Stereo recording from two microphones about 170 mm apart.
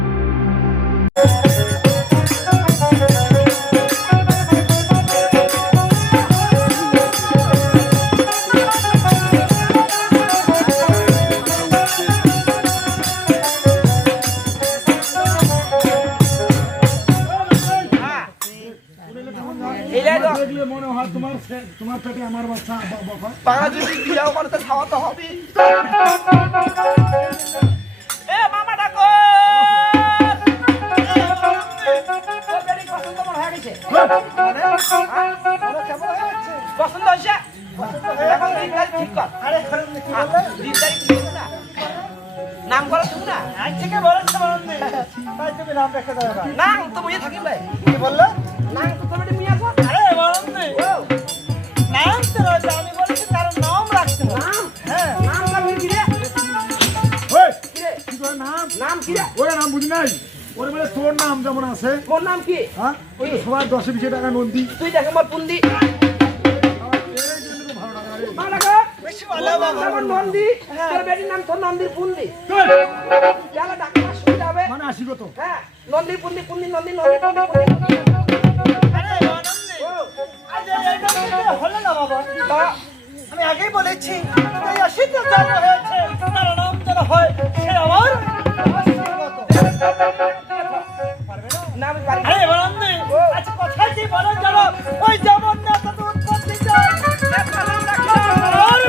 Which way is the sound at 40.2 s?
5° left (ahead or behind).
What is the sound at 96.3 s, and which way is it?
Music, centre (ahead or behind).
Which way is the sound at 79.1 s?
Centre (ahead or behind).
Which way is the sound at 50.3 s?
Centre (ahead or behind).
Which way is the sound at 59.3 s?
Centre (ahead or behind).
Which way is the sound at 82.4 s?
5° right (ahead or behind).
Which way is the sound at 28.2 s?
5° left (ahead or behind).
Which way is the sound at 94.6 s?
15° left (ahead or behind).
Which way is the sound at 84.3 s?
Centre (ahead or behind).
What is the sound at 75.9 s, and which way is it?
Speech, 10° right (ahead or behind).